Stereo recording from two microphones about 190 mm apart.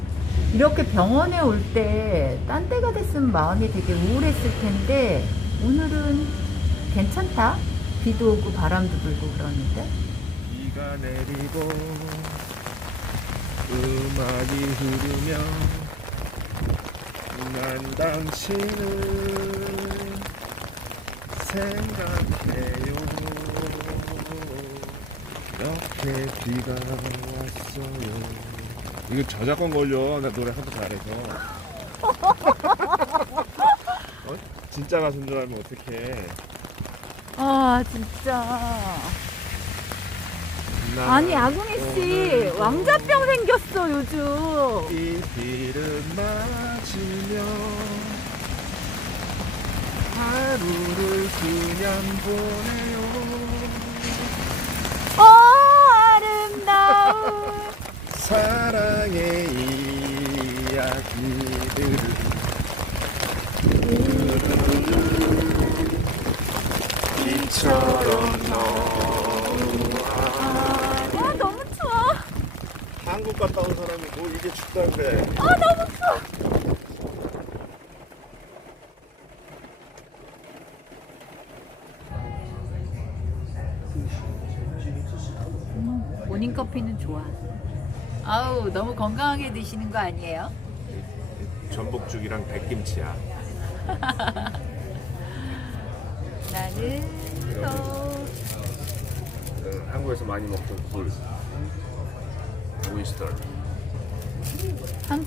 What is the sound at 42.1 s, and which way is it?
Speech, 5° left (ahead or behind).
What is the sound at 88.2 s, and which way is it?
Speech, 5° right (ahead or behind).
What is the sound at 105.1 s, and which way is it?
Speech, 5° right (ahead or behind).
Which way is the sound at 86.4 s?
Centre (ahead or behind).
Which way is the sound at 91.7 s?
5° right (ahead or behind).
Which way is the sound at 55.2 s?
20° right (ahead or behind).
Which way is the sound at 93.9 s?
5° right (ahead or behind).